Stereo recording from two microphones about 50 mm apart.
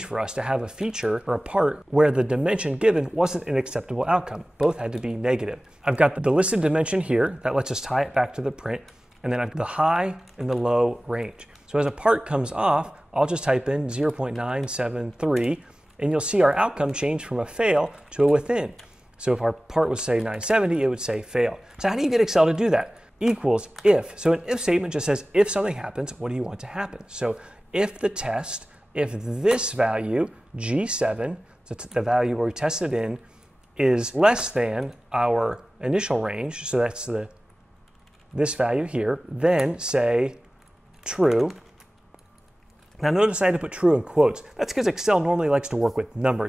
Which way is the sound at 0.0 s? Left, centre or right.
Centre.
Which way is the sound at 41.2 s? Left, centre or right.
Centre.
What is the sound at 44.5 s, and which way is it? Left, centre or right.
Speech, centre.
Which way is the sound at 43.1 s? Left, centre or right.
Centre.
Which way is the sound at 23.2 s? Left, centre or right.
Centre.